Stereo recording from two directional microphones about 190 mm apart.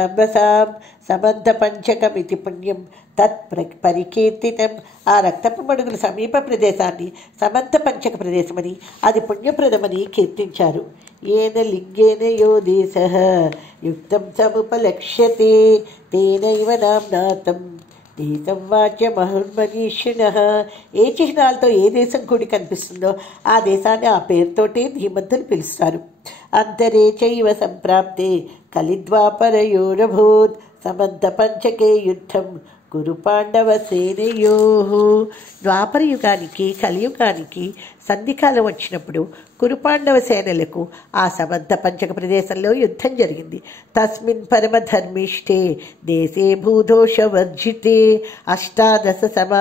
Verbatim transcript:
సంబంధ పంచకమితి పుణ్యం తత్ పరికీర్తితం. ఆ రక్తపు మడుగుల సమీప ప్రదేశాన్ని సమంత పంచక ప్రదేశమని, అది పుణ్యప్రదమని కీర్తించారు. ఏన లింగేన యో దేశః యుక్తం సముపలక్ష్యతే తేనైవ నామ్నాతం దేశం వాచ్య మహర్మనీషిణః. ఏ చిహ్నాలతో ఏ దేశం కూడి కనిపిస్తుందో ఆ దేశాన్ని ఆ పేరుతోటే ధీమంతులు పిలుస్తారు. అంతరే చైవ సంప్రాప్తే కలిద్వాపరయోరభూత్ సమంత పంచకే యుద్ధం గురు పాండవ సేనయో. ద్వాపర యుగానికి కలియుగానికి సంధికాలం వచ్చినప్పుడు కురుపాండవ సేనలకు ఆ సమంత పంచక ప్రదేశంలో యుద్ధం జరిగింది. తస్మిన్ పరమధర్మిష్ఠే దేశే భూదోషవర్జితే అష్టాదశ సమా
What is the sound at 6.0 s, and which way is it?
A woman's voice, centre (ahead or behind).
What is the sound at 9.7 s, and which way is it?
A woman's voice, 90° left.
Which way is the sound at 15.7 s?
30° left (ahead or behind).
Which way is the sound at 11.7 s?
15° left (ahead or behind).